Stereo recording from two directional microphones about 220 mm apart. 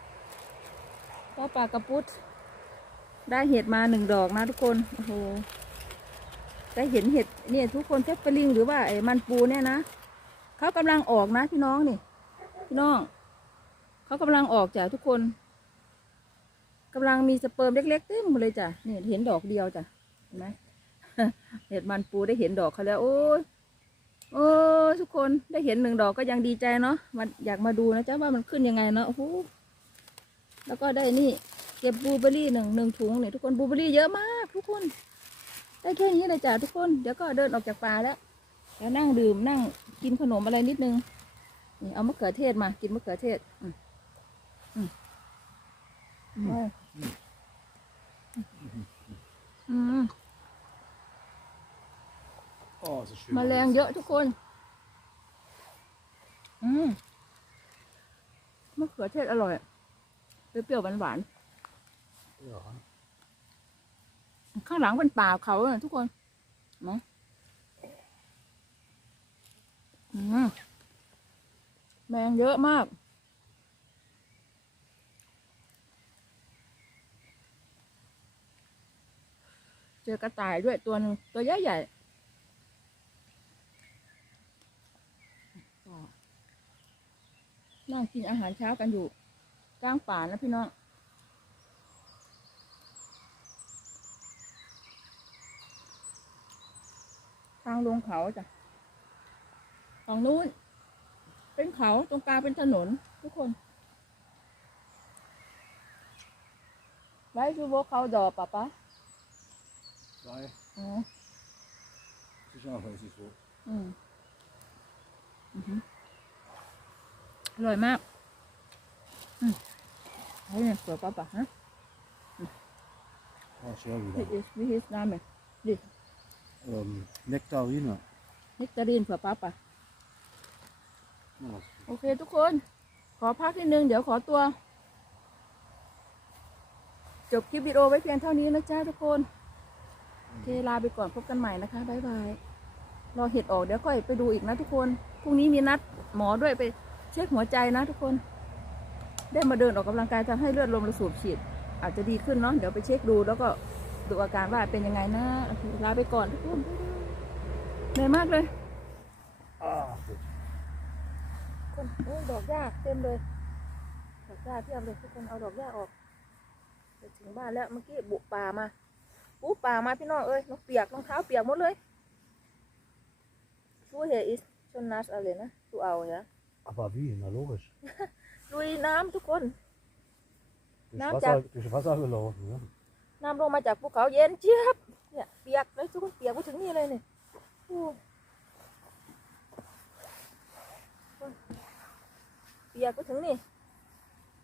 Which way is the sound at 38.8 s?
30° left (ahead or behind).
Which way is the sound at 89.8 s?
25° left (ahead or behind).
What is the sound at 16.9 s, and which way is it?
Speech, 10° left (ahead or behind).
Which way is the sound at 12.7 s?
25° left (ahead or behind).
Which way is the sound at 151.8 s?
10° left (ahead or behind).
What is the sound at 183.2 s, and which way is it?
A woman's voice, centre (ahead or behind).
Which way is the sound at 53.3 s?
20° left (ahead or behind).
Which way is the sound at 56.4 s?
10° left (ahead or behind).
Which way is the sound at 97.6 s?
10° left (ahead or behind).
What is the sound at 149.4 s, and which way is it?
Speech, 10° left (ahead or behind).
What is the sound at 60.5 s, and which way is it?
Speech, 5° left (ahead or behind).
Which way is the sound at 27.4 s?
15° left (ahead or behind).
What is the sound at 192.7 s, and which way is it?
A woman's voice, 10° left (ahead or behind).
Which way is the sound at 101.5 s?
40° left (ahead or behind).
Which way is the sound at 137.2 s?
10° left (ahead or behind).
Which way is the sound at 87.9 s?
30° left (ahead or behind).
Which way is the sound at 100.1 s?
35° left (ahead or behind).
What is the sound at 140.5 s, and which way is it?
Speech, 5° left (ahead or behind).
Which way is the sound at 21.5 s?
10° left (ahead or behind).